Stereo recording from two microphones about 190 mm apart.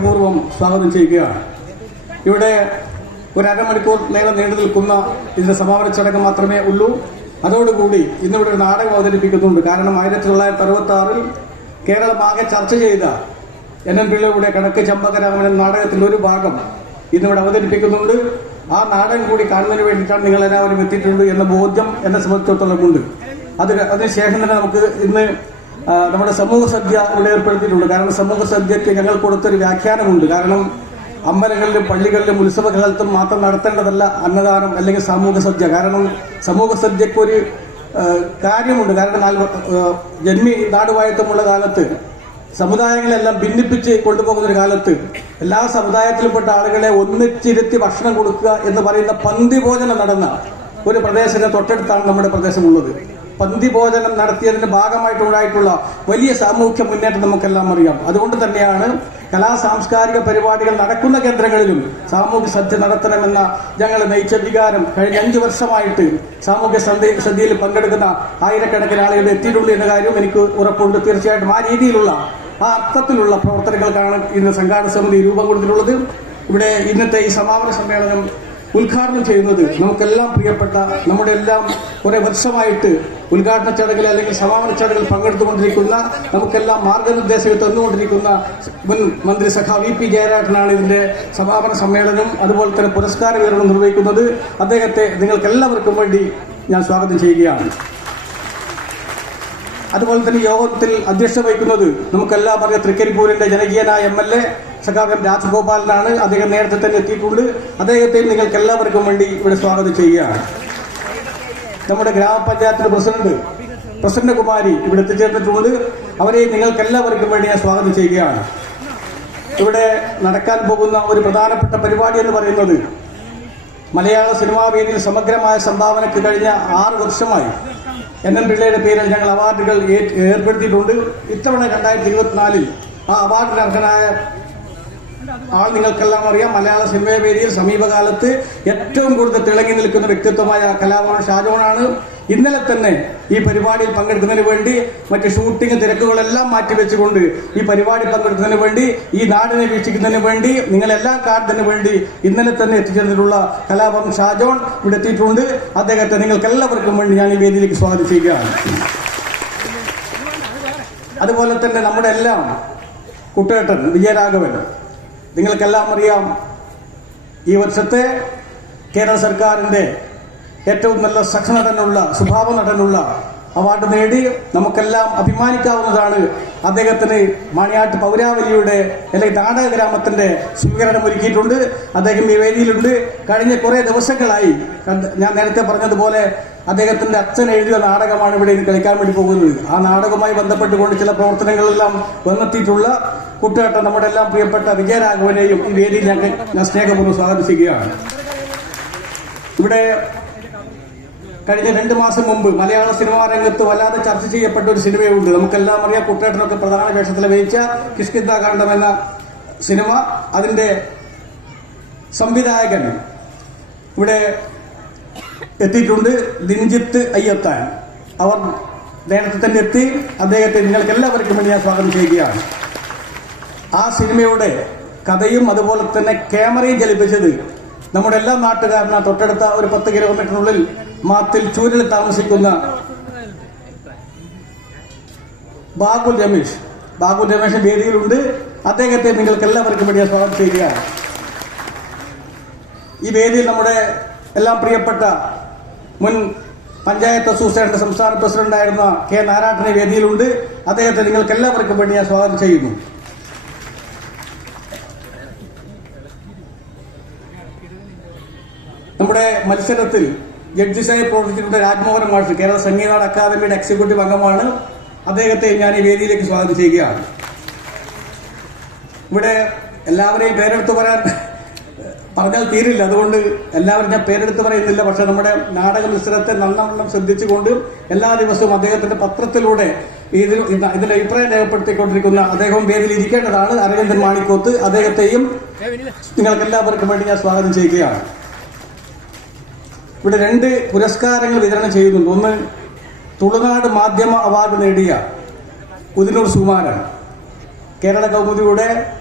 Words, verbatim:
പൂർവ്വം സ്വാഗതം ചെയ്യുകയാണ്. ഇവിടെ ഒരു അരമണിക്കൂർ നേരം നീണ്ടു നിൽക്കുന്ന ഇതിന്റെ സമാപന ചടങ്ങ് മാത്രമേ ഉള്ളൂ. അതോടുകൂടി ഇന്നിവിടെ ഒരു നാടകം അവതരിപ്പിക്കുന്നുണ്ട്. കാരണം ആയിരത്തി തൊള്ളായിരത്തി അറുപത്തി ആറിൽ കേരളമാകെ ചർച്ച ചെയ്ത എൻ എൻ പിള്ളയുടെ കണക്ക് ചമ്പകരാമൻ എന്ന നാടകത്തിന്റെ ഒരു ഭാഗം ഇന്നിവിടെ അവതരിപ്പിക്കുന്നുണ്ട്. ആ നാടകം കൂടി കാണുന്നതിന് വേണ്ടിയിട്ടാണ് നിങ്ങൾ എല്ലാവരും എത്തിയിട്ടുണ്ട് എന്ന ബോധ്യം എന്നെ സംബന്ധിച്ചിടത്തോളം ഉണ്ട്. അത് അതിനുശേഷം തന്നെ നമുക്ക് ഇന്ന് നമ്മുടെ സമൂഹ സദ്യ ഇവിടെ ഏർപ്പെടുത്തിയിട്ടുണ്ട്. കാരണം സമൂഹ സദ്യക്ക് ഞങ്ങൾ കൊടുത്തൊരു വ്യാഖ്യാനമുണ്ട്. കാരണം അമ്പലങ്ങളിലും പള്ളികളിലും ഉത്സവകാലത്തും മാത്രം നടത്തേണ്ടതല്ല അന്നദാനം അല്ലെങ്കിൽ സമൂഹ സദ്യ. കാരണം സമൂഹ സദ്യക്കൊരു കാര്യമുണ്ട്. കാരണം ജന്മി നാടുവായത്വമുള്ള കാലത്ത് സമുദായങ്ങളെല്ലാം ഭിന്നിപ്പിച്ച് കൊണ്ടുപോകുന്ന ഒരു കാലത്ത് എല്ലാ സമുദായത്തിലുംപ്പെട്ട ആളുകളെ ഒന്നിച്ചിരുത്തി ഭക്ഷണം കൊടുക്കുക എന്ന് പറയുന്ന പന്തി ഭോജനം നടന്ന ഒരു പ്രദേശത്തിന്റെ തൊട്ടടുത്താണ് നമ്മുടെ പ്രദേശമുള്ളത്. പന്തി ഭോജനം നടത്തിയതിന്റെ ഭാഗമായിട്ടുണ്ടായിട്ടുള്ള വലിയ സാമൂഹ്യ മുന്നേറ്റം നമുക്കെല്ലാം അറിയാം. അതുകൊണ്ട് തന്നെയാണ് കലാ സാംസ്കാരിക പരിപാടികൾ നടക്കുന്ന കേന്ദ്രങ്ങളിലും സാമൂഹ്യ സദ്യ നടത്തണമെന്ന ഞങ്ങൾ നയിച്ച വികാരം കഴിഞ്ഞ അഞ്ചു വർഷമായിട്ട് സാമൂഹ്യ സദ്യയിൽ പങ്കെടുക്കുന്ന ആയിരക്കണക്കിന് ആളുകൾ എത്തിയിട്ടുണ്ട് എന്ന കാര്യം എനിക്ക് ഉറപ്പുണ്ട്. തീർച്ചയായിട്ടും ആ രീതിയിലുള്ള ആ അർത്ഥത്തിലുള്ള പ്രവർത്തനങ്ങൾക്കാണ് ഇന്ന് സംഘാടക സമിതി രൂപം കൊടുത്തിട്ടുള്ളത്. ഇവിടെ ഇന്നത്തെ ഈ സമാപന സമ്മേളനം ഉദ്ഘാടനം ചെയ്യുന്നത് നമുക്കെല്ലാം പ്രിയപ്പെട്ട നമ്മുടെ എല്ലാം കുറെ വർഷമായിട്ട് ഉദ്ഘാടന ചടങ്ങിൽ അല്ലെങ്കിൽ സമാപന ചടങ്ങിൽ പങ്കെടുത്തുകൊണ്ടിരിക്കുന്ന നമുക്കെല്ലാം മാർഗനിർദ്ദേശങ്ങൾ തന്നുകൊണ്ടിരിക്കുന്ന മുൻ മന്ത്രി സഖാവ് വി പി ജയരാജനാണ് ഇതിന്റെ സമാപന സമ്മേളനം അതുപോലെ തന്നെ പുരസ്കാര വിതരണം നിർവഹിക്കുന്നത്. അദ്ദേഹത്തെ നിങ്ങൾക്ക് എല്ലാവർക്കും വേണ്ടി ഞാൻ സ്വാഗതം ചെയ്യുകയാണ്. അതുപോലെ തന്നെ യോഗത്തിൽ അധ്യക്ഷത വഹിക്കുന്നത് നമുക്കെല്ലാം അറിയാം തൃക്കരിപ്പൂരിന്റെ ജനകീയനായ എം എൽ എ സഖാവ് എം രാജഗോപാലനാണ്. അദ്ദേഹം നേരത്തെ തന്നെ എത്തിയിട്ടുണ്ട്. അദ്ദേഹത്തെയും നിങ്ങൾക്ക് എല്ലാവർക്കും വേണ്ടി ഇവിടെ സ്വാഗതം ചെയ്യുകയാണ്. നമ്മുടെ ഗ്രാമപഞ്ചായത്തിന്റെ പ്രസിഡന്റ് പ്രസന്നകുമാരി ഇവിടെ എത്തിച്ചേർന്നിട്ടുണ്ട്. അവരെ നിങ്ങൾക്ക് എല്ലാവർക്കും വേണ്ടി ഞാൻ സ്വാഗതം ചെയ്യുകയാണ്. ഇവിടെ നടക്കാൻ പോകുന്ന ഒരു പ്രധാനപ്പെട്ട പരിപാടി എന്ന് പറയുന്നത് മലയാള സിനിമാ വേദിയിൽ സമഗ്രമായ സംഭാവനയ്ക്ക് കഴിഞ്ഞ ആറ് വർഷമായി എൻ എൻ പിള്ളയുടെ പേരിൽ ഞങ്ങൾ അവാർഡുകൾ ഏർപ്പെടുത്തിയിട്ടുണ്ട്. ഇത്തവണ രണ്ടായിരത്തി ഇരുപത്തിനാലിൽ ആ അവാർഡിന് അർഹനായ ആൾ നിങ്ങൾക്കെല്ലാം അറിയാം. മലയാള സിനിമാ വേദിയിൽ സമീപകാലത്ത് ഏറ്റവും കൂടുതൽ തിളങ്ങി നിൽക്കുന്ന വ്യക്തിത്വമായ കലാഭവൻ ഷാജോണാണ്. ഇന്നലെ തന്നെ ഈ പരിപാടിയിൽ പങ്കെടുക്കുന്നതിന് വേണ്ടി മറ്റ് ഷൂട്ടിംഗ് തിരക്കുകളെല്ലാം മാറ്റിവെച്ചുകൊണ്ട് ഈ പരിപാടി പങ്കെടുക്കുന്നതിന് വേണ്ടി ഈ നാടിനെ വീക്ഷിക്കുന്നതിന് വേണ്ടി നിങ്ങളെല്ലാം കാണുന്നതിന് വേണ്ടി ഇന്നലെ തന്നെ എത്തിച്ചേർന്നിട്ടുള്ള കലാഭവൻ ഷാജോൺ ഇവിടെ എത്തിയിട്ടുണ്ട്. അദ്ദേഹത്തെ നിങ്ങൾക്ക് എല്ലാവർക്കും വേണ്ടി ഞാൻ ഈ വേദിയിലേക്ക് സ്വാഗതം ചെയ്യുകയാണ്. അതുപോലെ തന്നെ നമ്മുടെ എല്ലാം കുട്ടേട്ടൻ വിജയരാഘവൻ നിങ്ങൾക്കെല്ലാം അറിയാം. ഈ വർഷത്തെ കേരള സർക്കാരിന്റെ ഏറ്റവും നല്ല സഹനടനുള്ള സ്വഭാവ നടനുള്ള അവാർഡ് നേടി നമുക്കെല്ലാം അഭിമാനിക്കാവുന്നതാണ്. അദ്ദേഹത്തിന് മണിയാട്ട് പൗരാവലിയുടെ അല്ലെങ്കിൽ നാടക ഗ്രാമത്തിന്റെ സ്വീകരണം ഒരുക്കിയിട്ടുണ്ട്. അദ്ദേഹം ഈ വേദിയിലുണ്ട്. കഴിഞ്ഞ കുറെ ദിവസങ്ങളായി ഞാൻ നേരത്തെ പറഞ്ഞതുപോലെ അദ്ദേഹത്തിന്റെ അച്ഛൻ എഴുതിയ നാടകമാണ് ഇവിടെ ഇന്ന് കളിക്കാൻ വേണ്ടി പോകുന്നത്. ആ നാടകവുമായി ബന്ധപ്പെട്ടുകൊണ്ട് ചില പ്രവർത്തനങ്ങളെല്ലാം വന്നെത്തിയിട്ടുള്ള കുട്ടേട്ടൻ നമ്മുടെ എല്ലാം പ്രിയപ്പെട്ട വിജയരാഘവനെയും ഈ വേദിയിൽ ഞങ്ങൾ ഞാൻ സ്നേഹപൂർവ്വം സ്വാഗതം ചെയ്യുകയാണ്. ഇവിടെ കഴിഞ്ഞ രണ്ട് മാസം മുമ്പ് മലയാള സിനിമാ രംഗത്ത് വല്ലാതെ ചർച്ച ചെയ്യപ്പെട്ട ഒരു സിനിമയുണ്ട്. നമുക്കെല്ലാം അറിയാം. കുട്ടേട്ടനൊക്കെ പ്രധാന വേഷത്തിൽ അഭിനയിച്ച കിഷ്കിന്ധാകാന്ഡം എന്ന സിനിമ. അതിന്റെ സംവിധായകൻ ഇവിടെ എത്തിയിട്ടുണ്ട്, ദിൻജിത്ത് അയ്യത്താൻ. അവർ നേരത്തെ തന്നെ എത്തി. അദ്ദേഹത്തെ നിങ്ങൾക്ക് എല്ലാവർക്കും വേണ്ടി ഞാൻ സ്വാഗതം ചെയ്യുകയാണ്. ആ സിനിമയുടെ കഥയും അതുപോലെ തന്നെ ക്യാമറയും ചലിപ്പിച്ചത് നമ്മുടെ എല്ലാ നാട്ടുകാരന തൊട്ടടുത്ത ഒരു പത്ത് കിലോമീറ്ററിനുള്ളിൽ മാത്തിൽ ചൂരിൽ താമസിക്കുന്ന ബാഗുൽ രമേശ്. ബാഗുൽ രമേശ് വേദിയിലുണ്ട്. അദ്ദേഹത്തെ നിങ്ങൾക്ക് എല്ലാവർക്കും വേണ്ടി സ്വാഗതം ചെയ്യുകയാണ്. ഈ വേദിയിൽ നമ്മുടെ എല്ലാം പ്രിയപ്പെട്ട മുൻ പഞ്ചായത്ത് അസോസിയേഷന്റെ സംസ്ഥാന പ്രസിഡന്റായിരുന്ന കെ നാരായണൻ വേദിയിലുണ്ട്. അദ്ദേഹത്തെ നിങ്ങൾക്ക് എല്ലാവർക്കും വേണ്ടി ഞാൻ സ്വാഗതം ചെയ്യുന്നു. നമ്മുടെ മത്സരത്തിൽ ജഡ്ജിസായി പ്രവർത്തിച്ചിട്ടുള്ള രാജ്മോഹൻ മാഷ് കേരള സംഗീത അക്കാദമിയുടെ എക്സിക്യൂട്ടീവ് അംഗമാണ്. അദ്ദേഹത്തെ ഞാൻ ഈ വേദിയിലേക്ക് സ്വാഗതം ചെയ്യുകയാണ്. ഇവിടെ എല്ലാവരെയും പേരെടുത്ത് പറയാൻ പറഞ്ഞാൽ തീരില്ല. അതുകൊണ്ട് എല്ലാവരും ഞാൻ പേരെടുത്ത് പറയുന്നില്ല. പക്ഷെ നമ്മുടെ നാടക മത്സരത്തെ നന്നവണ്ണം ശ്രദ്ധിച്ചുകൊണ്ട് എല്ലാ ദിവസവും അദ്ദേഹത്തിന്റെ പത്രത്തിലൂടെ ഇതിന് ഇതിന്റെ അഭിപ്രായം രേഖപ്പെടുത്തിക്കൊണ്ടിരിക്കുന്ന അദ്ദേഹം വേദിയിൽ ഇരിക്കേണ്ടതാണ്. അരവിന്ദൻ മാണിക്കോത്ത്. അദ്ദേഹത്തെയും നിങ്ങൾക്ക് എല്ലാവർക്കും വേണ്ടി ഞാൻ സ്വാഗതം ചെയ്യുകയാണ്. ഇവിടെ രണ്ട് പുരസ്കാരങ്ങൾ വിതരണം ചെയ്യുന്നുണ്ട്. ഒന്ന് തുളുനാട് മാധ്യമ അവാർഡ് നേടിയ ഉദിനൂർ സുകുമാരൻ കേരള കൗമുദിയുടെ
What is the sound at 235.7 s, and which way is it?
A man's voice, 40° left (ahead or behind).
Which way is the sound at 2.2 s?
40° left (ahead or behind).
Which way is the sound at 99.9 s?
45° left (ahead or behind).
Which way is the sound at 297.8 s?
40° left (ahead or behind).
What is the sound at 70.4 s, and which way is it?
A man's voice, 40° left (ahead or behind).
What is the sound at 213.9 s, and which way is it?
A man's voice, 45° left (ahead or behind).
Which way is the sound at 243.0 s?
40° left (ahead or behind).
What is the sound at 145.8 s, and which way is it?
A man's voice, 45° left (ahead or behind).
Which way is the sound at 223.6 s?
45° left (ahead or behind).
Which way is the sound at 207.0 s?
45° left (ahead or behind).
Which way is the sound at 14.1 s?
45° left (ahead or behind).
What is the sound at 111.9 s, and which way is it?
A man's voice, 40° left (ahead or behind).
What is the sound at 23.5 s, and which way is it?
A man's voice, 40° left (ahead or behind).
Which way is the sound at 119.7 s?
40° left (ahead or behind).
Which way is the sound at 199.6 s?
45° left (ahead or behind).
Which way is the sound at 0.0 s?
45° left (ahead or behind).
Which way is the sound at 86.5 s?
45° left (ahead or behind).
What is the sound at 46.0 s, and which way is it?
A man's voice, 40° left (ahead or behind).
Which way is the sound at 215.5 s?
40° left (ahead or behind).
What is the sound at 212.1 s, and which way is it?
A man's voice, 45° left (ahead or behind).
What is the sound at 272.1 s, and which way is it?
A man's voice, 45° left (ahead or behind).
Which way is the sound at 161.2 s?
45° left (ahead or behind).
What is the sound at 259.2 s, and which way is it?
A man's voice, 45° left (ahead or behind).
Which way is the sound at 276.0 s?
45° left (ahead or behind).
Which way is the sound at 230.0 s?
40° left (ahead or behind).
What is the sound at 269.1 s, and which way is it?
A man's voice, 50° left (ahead or behind).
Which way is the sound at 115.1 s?
40° left (ahead or behind).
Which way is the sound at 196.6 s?
45° left (ahead or behind).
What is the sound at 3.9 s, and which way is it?
A man's voice, 45° left (ahead or behind).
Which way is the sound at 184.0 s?
45° left (ahead or behind).